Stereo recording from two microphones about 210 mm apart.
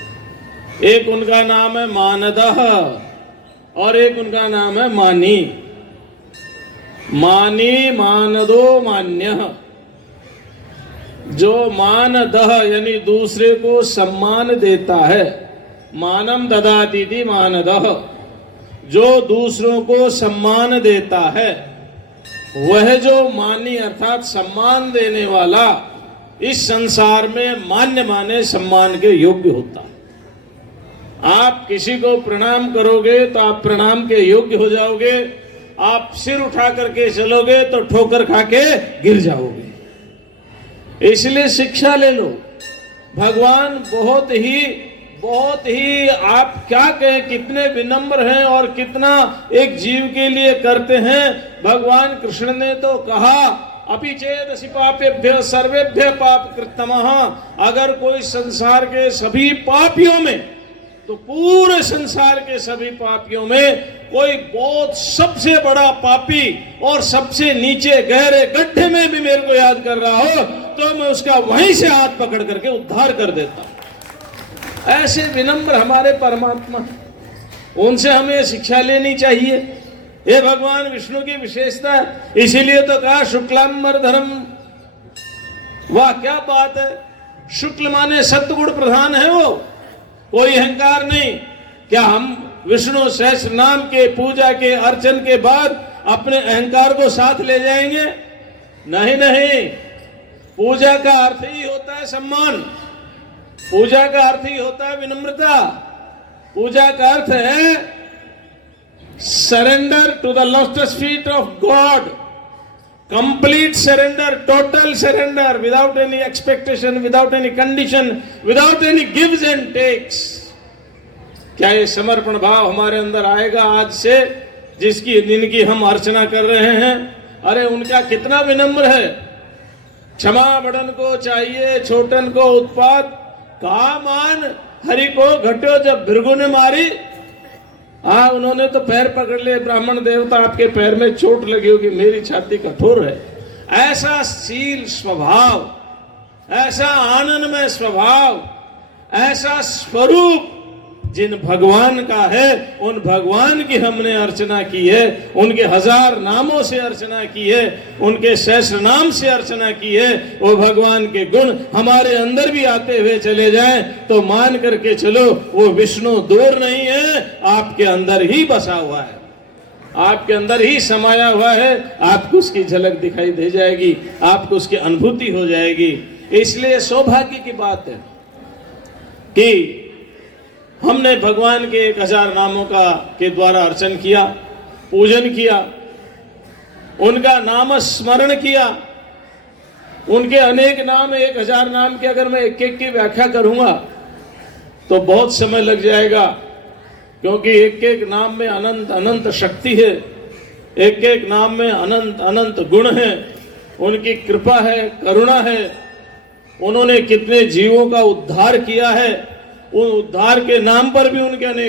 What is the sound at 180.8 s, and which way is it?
A man's voice, 40° right (ahead or behind).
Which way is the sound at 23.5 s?
40° right (ahead or behind).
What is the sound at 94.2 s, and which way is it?
Speech, 40° right (ahead or behind).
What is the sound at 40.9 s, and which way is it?
A man's voice, 40° right (ahead or behind).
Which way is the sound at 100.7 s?
40° right (ahead or behind).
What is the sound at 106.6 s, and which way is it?
Speech, 40° right (ahead or behind).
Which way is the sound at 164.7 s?
40° right (ahead or behind).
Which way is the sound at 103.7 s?
40° right (ahead or behind).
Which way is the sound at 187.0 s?
35° right (ahead or behind).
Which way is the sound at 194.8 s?
40° right (ahead or behind).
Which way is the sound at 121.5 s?
40° right (ahead or behind).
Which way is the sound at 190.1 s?
35° right (ahead or behind).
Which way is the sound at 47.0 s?
40° right (ahead or behind).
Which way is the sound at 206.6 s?
35° right (ahead or behind).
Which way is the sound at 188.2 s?
40° right (ahead or behind).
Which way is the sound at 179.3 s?
40° right (ahead or behind).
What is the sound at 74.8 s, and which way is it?
A man's voice, 40° right (ahead or behind).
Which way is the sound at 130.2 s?
40° right (ahead or behind).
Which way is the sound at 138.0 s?
40° right (ahead or behind).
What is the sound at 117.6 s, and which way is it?
A man's voice, 40° right (ahead or behind).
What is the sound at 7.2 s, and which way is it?
A man's voice, 35° right (ahead or behind).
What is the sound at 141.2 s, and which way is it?
A man's voice, 35° right (ahead or behind).